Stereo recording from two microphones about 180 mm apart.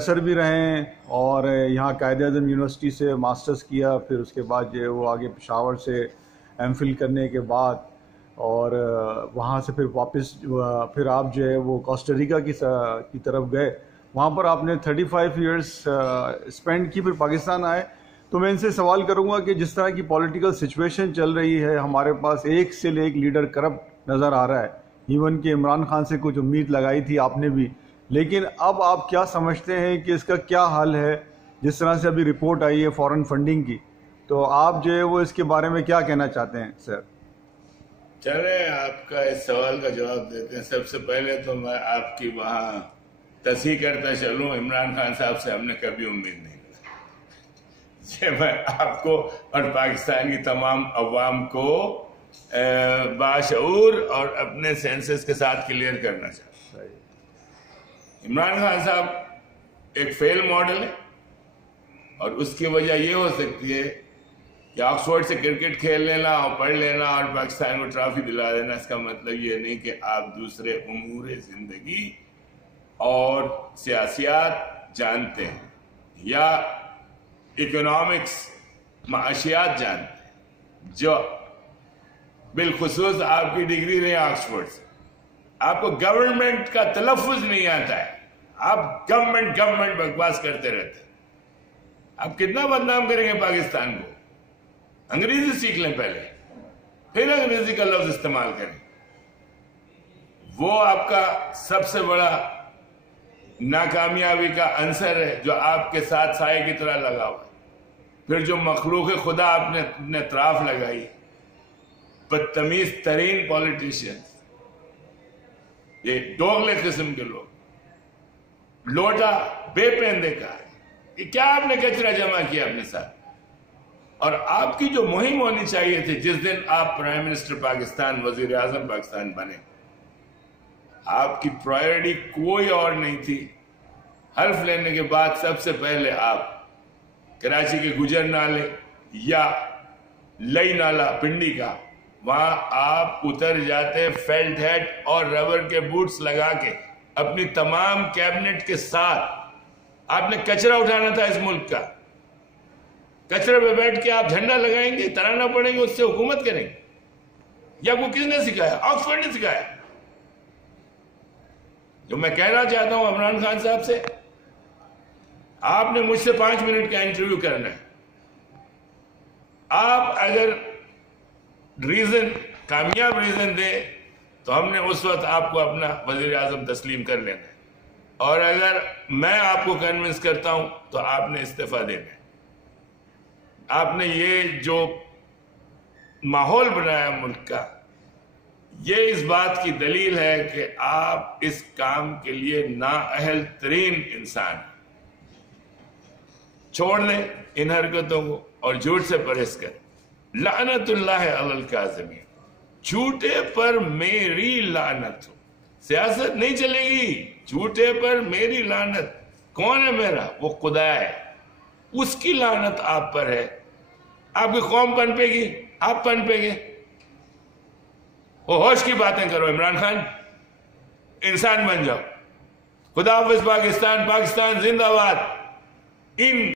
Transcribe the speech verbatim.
Professor भी रहे और यहाँ कायद-ए-आज़म यूनिवर्सिटी से मास्टर्स किया, फिर उसके बाद जो है वो आगे पेशावर से एम फिल करने के बाद और वहाँ से फिर वापस फिर आप जो है वो कोस्टा रिका की की तरफ गए। वहाँ पर आपने पैंतीस इयर्स स्पेंड की, फिर पाकिस्तान आए। तो मैं इनसे सवाल करूँगा कि जिस तरह की पॉलिटिकल सिचुएशन चल रही है, हमारे पास एक से एक लीडर करप्ट नज़र आ रहा है। इवन कि इमरान खान से कुछ उम्मीद लगाई थी आपने भी, लेकिन अब आप क्या समझते हैं कि इसका क्या हल है? जिस तरह से अभी रिपोर्ट आई है फॉरेन फंडिंग की, तो आप जो है वो इसके बारे में क्या कहना चाहते हैं सर? चले आपका इस सवाल का जवाब देते हैं। सबसे पहले तो मैं आपकी वहाँ तस्हीह करता चलूँ, इमरान खान साहब से हमने कभी उम्मीद नहीं की। मैं आपको और पाकिस्तान की तमाम अवाम को बाशऊर और अपने सेंसेस के साथ क्लियर करना चाहता हूँ। इमरान खान साहब एक फेल मॉडल है और उसकी वजह ये हो सकती है कि ऑक्सफोर्ड से क्रिकेट खेल लेना और पढ़ लेना और पाकिस्तान को ट्रॉफी दिला देना, इसका मतलब ये नहीं कि आप दूसरे उमूर जिंदगी और सियासियात जानते हैं या इकोनॉमिक्स माशियात जानते हैं, जो बिलखुसूस आपकी डिग्री रही ऑक्सफोर्ड से। आपको गवर्नमेंट का तलफ्फुज नहीं आता है, आप गवर्नमेंट गवर्नमेंट बकवास करते रहते हैं। आप कितना बदनाम करेंगे पाकिस्तान को? अंग्रेजी सीख लें पहले, फिर अंग्रेजी का लफ्ज इस्तेमाल करें। वो आपका सबसे बड़ा नाकामयाबी का अंसर है जो आपके साथ साए की तरह लगा हुआ। फिर जो मखलूक खुदा आपने अपने तराफ लगाई, बदतमीज तरीन पॉलिटिशियन, ये दोगले किस्म के लोग, लोटा बेपेंदे का, ये क्या आपने कचरा जमा किया अपने साथ? और आपकी जो मुहिम होनी चाहिए थी जिस दिन आप प्राइम मिनिस्टर पाकिस्तान, वजीर आजम पाकिस्तान बने, आपकी प्रायोरिटी कोई और नहीं थी। हल्फ लेने के बाद सबसे पहले आप कराची के गुजर नाले या लई नाला पिंडी का, वहां आप उतर जाते फेल्ट हेड और रबर के बूट्स लगा के अपनी तमाम कैबिनेट के साथ। आपने कचरा उठाना था इस मुल्क का। कचरे पे बैठ के आप झंडा लगाएंगे, तराना पड़ेंगे, उससे हुकूमत करेंगे? या आपको किसने सिखाया? ऑक्सफोर्ड ने सिखाया। जो मैं कहना चाहता हूं इमरान खान साहब से, आपने मुझसे पांच मिनट का इंटरव्यू करना है। आप अगर रीजन, कामयाब रीजन दे तो हमने उस वक्त आपको अपना वजीर आजम तस्लीम कर लेना है, और अगर मैं आपको कन्विंस करता हूं तो आपने इस्तीफा देना है। आपने ये जो माहौल बनाया मुल्क का, ये इस बात की दलील है कि आप इस काम के लिए नाअहल तरीन इंसान। छोड़ लें इन हरकतों को और झूठ से परहेज करें। लानतुल्लाह अलल काज़िमीन, झूठे पर मेरी लानत हो। सियासत नहीं चलेगी, झूठे पर मेरी लानत। कौन है मेरा? वो खुदा है, उसकी लानत आप पर है। आपकी कौम पनपेगी, आप पनपेगे। वो होश की बातें करो इमरान खान, इंसान बन जाओ। खुदा हाफिज पाकिस्तान, पाकिस्तान जिंदाबाद। इन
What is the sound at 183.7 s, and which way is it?
A man's voice, 15° left (ahead or behind).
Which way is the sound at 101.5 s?
5° left (ahead or behind).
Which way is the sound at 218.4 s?
10° left (ahead or behind).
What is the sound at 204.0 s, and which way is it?
A man's voice, 15° left (ahead or behind).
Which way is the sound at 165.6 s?
10° left (ahead or behind).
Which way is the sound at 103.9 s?
10° left (ahead or behind).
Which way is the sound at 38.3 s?
20° left (ahead or behind).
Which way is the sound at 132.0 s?
10° left (ahead or behind).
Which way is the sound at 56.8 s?
Centre (ahead or behind).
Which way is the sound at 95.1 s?
25° left (ahead or behind).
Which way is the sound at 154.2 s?
5° left (ahead or behind).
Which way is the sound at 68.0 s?
20° left (ahead or behind).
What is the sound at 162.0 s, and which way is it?
A man's voice, 20° left (ahead or behind).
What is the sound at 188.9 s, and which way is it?
Speech, 20° left (ahead or behind).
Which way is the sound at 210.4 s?
5° left (ahead or behind).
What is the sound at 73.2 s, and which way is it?
A man's voice, 25° left (ahead or behind).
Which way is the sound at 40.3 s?
25° left (ahead or behind).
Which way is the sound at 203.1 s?
15° left (ahead or behind).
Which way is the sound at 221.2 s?
15° left (ahead or behind).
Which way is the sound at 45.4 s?
20° left (ahead or behind).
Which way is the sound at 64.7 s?
10° left (ahead or behind).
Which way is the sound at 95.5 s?
15° left (ahead or behind).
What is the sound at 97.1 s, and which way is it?
A man's voice, 25° left (ahead or behind).